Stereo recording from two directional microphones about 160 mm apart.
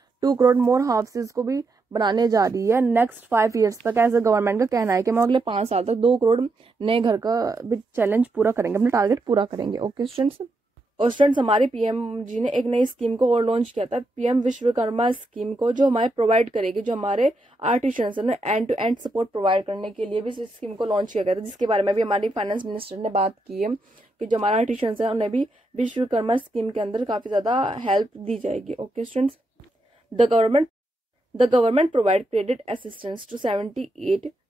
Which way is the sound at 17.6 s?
50° right (ahead or behind).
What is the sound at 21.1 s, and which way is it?
A woman's voice, 45° right (ahead or behind).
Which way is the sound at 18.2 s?
35° right (ahead or behind).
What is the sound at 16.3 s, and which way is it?
Speech, 50° right (ahead or behind).